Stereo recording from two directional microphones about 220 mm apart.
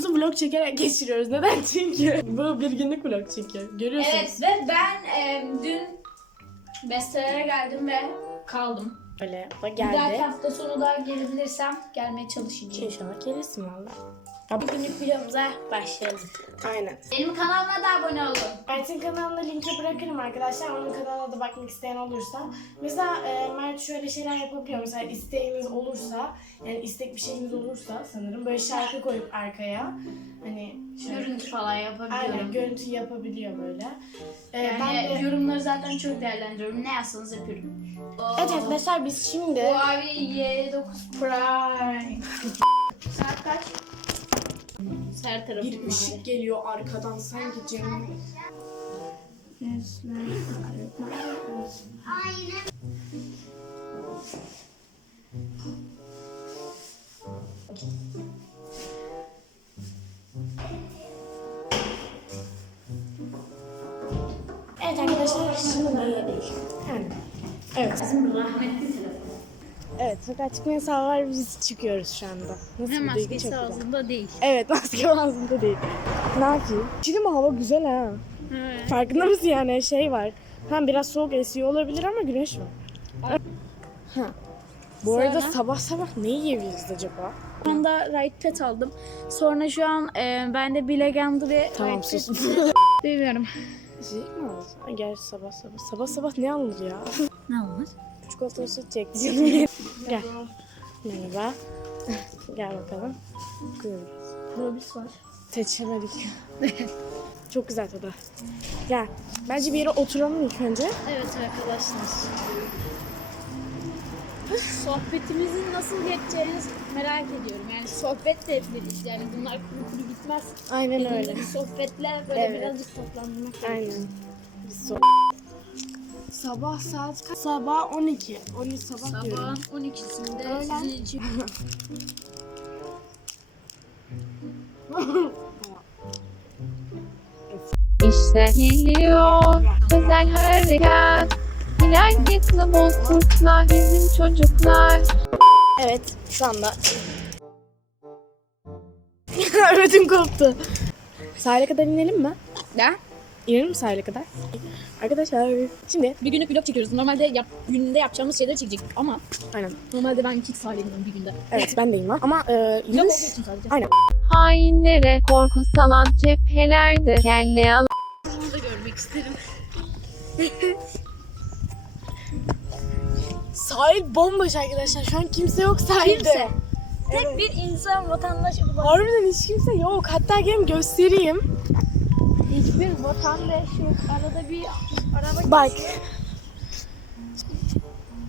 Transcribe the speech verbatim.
vlog çekerek geçiriyoruz. Neden? Çünkü bu bir günlük vlog çekiyor. Görüyorsunuz. Evet ve ben e, dün bestelere geldim ve kaldım. Öyle o geldi. Bir dahaki hafta sonu da gelebilirsem gelmeye çalışacağım. İnşallah gelirsin valla. Bugünlük videomuza başlayalım. Aynen. Benim kanalıma da abone olun. Mert'in kanalına linki bırakırım arkadaşlar. Onun kanalına da bakmak isteyen olursa. Mesela e, Mert şöyle şeyler yapabiliyor. Mesela isteğiniz olursa, yani istek bir şeyiniz olursa sanırım böyle şarkı koyup arkaya hani görüntü falan yapabiliyor. Aynen, görüntü yapabiliyor böyle. E, yani ben de yorumları zaten çok değerlendiriyorum. Ne yazsanız yapıyorum. Oo. Evet arkadaşlar biz şimdi Huawei dokuz Prime. Saat kaç? Her tarafı bir ışık mavi geliyor arkadan sanki canım. Aynen. Evet arkadaşlar şimdi böyle değil. Yani. Evet. Bizim rahmetli telefon. Evet, sokağa çıkma yasağı var, biz çıkıyoruz şu anda. Nasıl bir duygu? Maskesi ağzında değil. Evet, maske ağzında değil. Ne yapayım? Şimdi mi hava güzel ha? Evet. Farkında mısın yani şey var. Hem biraz soğuk esiyor olabilir ama güneş var. Ha. Bu Sonra... arada sabah sabah ne yiyebiliriz acaba? Ben de Right Pet aldım. Sonra şu an e, ben de Bilegam'da bir tamam, Right Pet bilmiyorum. Şey mi aldın? Gerçi sabah sabah. Sabah sabah ne alınır ya? Ne alınır? Çikolatalı süt çekti canım. Gel. Merhaba. Gel bakalım. Görüyoruz. Probis var. Seçemedik. Çok güzel tadı. Gel. Bence bir yere oturalım ilk önce. Evet arkadaşlar. Sohbetimizin nasıl geçeceğini merak ediyorum. Yani sohbet de ederiz. Yani bunlar kuru kuru bitmez. Aynen Elimde öyle. Sohbetler böyle evet, birazcık toplanmak. Aynen. Biz sohbet. Sabah saat kaç? Sabah on iki. on iki sabah, sabah diyorum. Sabah on ikisinde öğlen. Sizin için. İşte geliyor özel harekat. Hilal bozkurtlar bizim çocuklar. Evet şu anda. Ödüm koptu. Sahile kadar inelim mi? Ne? İnelim mi sahile kadar? Arkadaşlar şimdi bir günlük vlog çekiyoruz. Normalde yap, günde yapacağımız şeyleri çekecektik ama aynen. Normalde ben hiç sahile iniyorum bir günde. Evet ben de inmem ama e, vlog olduğu için sadece. Aynen. Hainlere korku salan cephelerde kelle al. Bunu da görmek isterim. Sahil bomboş arkadaşlar. Şu an kimse yok sahilde. Kimse. Tek evet, bir insan vatandaş. Harbiden hiç kimse yok. Hatta gelin göstereyim. Hiçbir vatandaş yok. Arada bir araba bak.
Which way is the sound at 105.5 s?
10° right (ahead or behind).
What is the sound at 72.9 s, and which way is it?
A woman's voice, 40° left (ahead or behind).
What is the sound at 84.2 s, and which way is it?
A woman's voice, 15° left (ahead or behind).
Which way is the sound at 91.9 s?
15° left (ahead or behind).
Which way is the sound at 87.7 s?
30° right (ahead or behind).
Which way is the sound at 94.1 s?
5° left (ahead or behind).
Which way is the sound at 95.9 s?
10° right (ahead or behind).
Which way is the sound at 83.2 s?
30° left (ahead or behind).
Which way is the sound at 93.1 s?
40° left (ahead or behind).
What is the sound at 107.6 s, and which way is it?
Speech, centre (ahead or behind).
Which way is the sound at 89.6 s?
Centre (ahead or behind).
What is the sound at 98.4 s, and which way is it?
Speech, 15° right (ahead or behind).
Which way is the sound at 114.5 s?
15° right (ahead or behind).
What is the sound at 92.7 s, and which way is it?
Beep, centre (ahead or behind).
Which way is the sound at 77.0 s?
10° left (ahead or behind).